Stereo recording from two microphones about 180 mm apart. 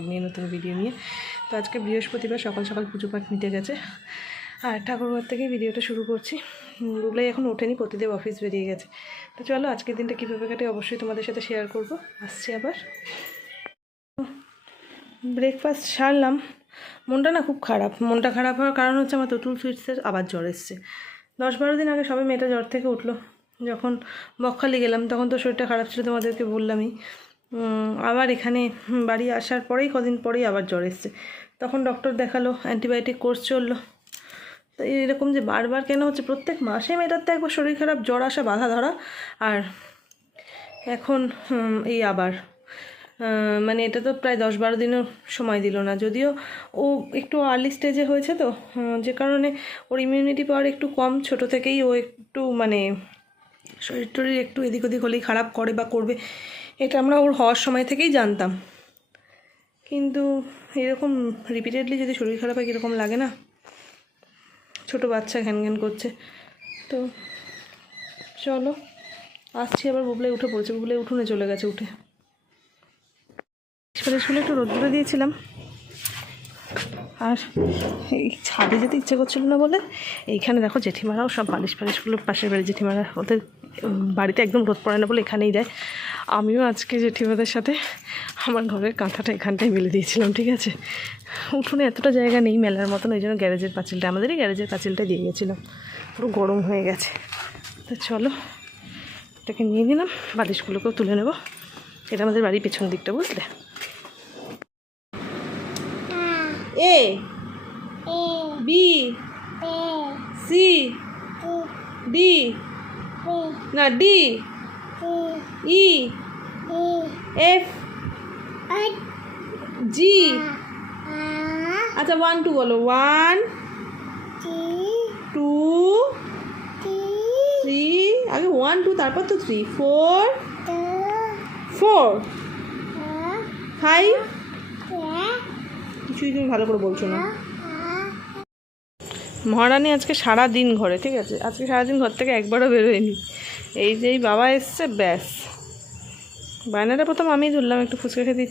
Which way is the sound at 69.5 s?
Centre (ahead or behind).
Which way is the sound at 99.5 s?
10° right (ahead or behind).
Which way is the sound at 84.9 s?
5° left (ahead or behind).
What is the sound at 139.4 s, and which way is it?
Speech, centre (ahead or behind).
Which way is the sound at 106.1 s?
10° right (ahead or behind).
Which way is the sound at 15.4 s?
5° right (ahead or behind).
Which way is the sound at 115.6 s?
20° right (ahead or behind).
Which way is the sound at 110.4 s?
15° right (ahead or behind).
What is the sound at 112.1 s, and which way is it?
A woman's voice, 20° right (ahead or behind).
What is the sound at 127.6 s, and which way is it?
A woman's voice, 20° right (ahead or behind).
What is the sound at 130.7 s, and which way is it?
Babbling, centre (ahead or behind).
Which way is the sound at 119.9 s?
20° right (ahead or behind).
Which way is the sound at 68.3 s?
Centre (ahead or behind).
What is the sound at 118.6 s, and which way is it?
A child's voice, 5° left (ahead or behind).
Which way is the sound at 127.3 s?
Centre (ahead or behind).